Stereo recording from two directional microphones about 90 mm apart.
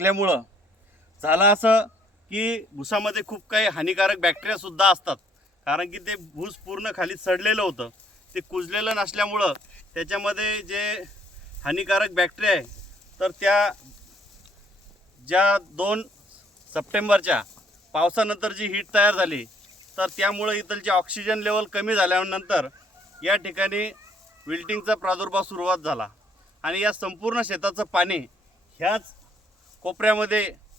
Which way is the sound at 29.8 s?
20° right (ahead or behind).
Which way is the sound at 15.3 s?
15° right (ahead or behind).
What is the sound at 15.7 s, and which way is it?
Speech, 15° right (ahead or behind).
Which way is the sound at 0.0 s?
30° right (ahead or behind).